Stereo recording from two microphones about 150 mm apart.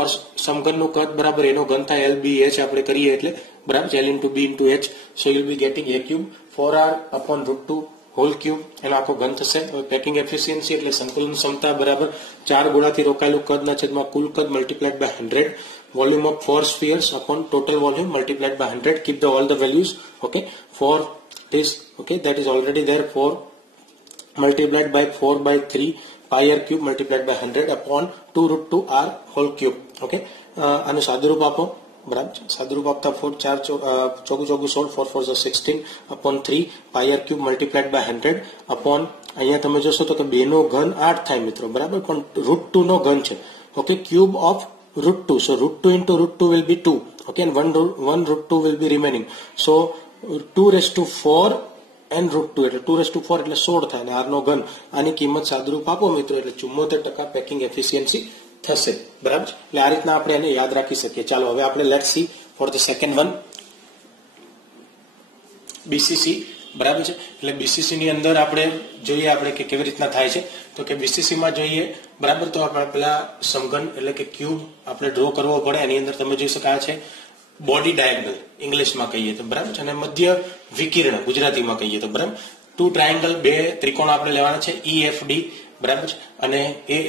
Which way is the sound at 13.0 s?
40° left (ahead or behind).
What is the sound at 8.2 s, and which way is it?
Speech, 50° left (ahead or behind).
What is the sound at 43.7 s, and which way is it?
Speech, 35° left (ahead or behind).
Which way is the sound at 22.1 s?
40° left (ahead or behind).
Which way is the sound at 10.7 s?
70° left (ahead or behind).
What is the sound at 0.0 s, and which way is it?
Speech, 75° left (ahead or behind).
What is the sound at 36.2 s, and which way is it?
Speech, 30° left (ahead or behind).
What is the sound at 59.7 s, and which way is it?
Speech, 40° left (ahead or behind).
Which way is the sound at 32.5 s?
35° left (ahead or behind).